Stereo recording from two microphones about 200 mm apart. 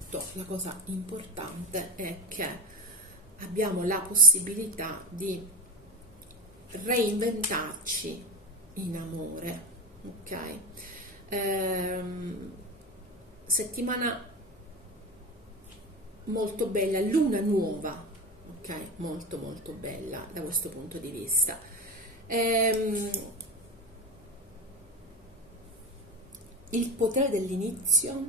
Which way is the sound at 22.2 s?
45° right (ahead or behind).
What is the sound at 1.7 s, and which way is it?
A woman's voice, 40° right (ahead or behind).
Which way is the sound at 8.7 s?
40° right (ahead or behind).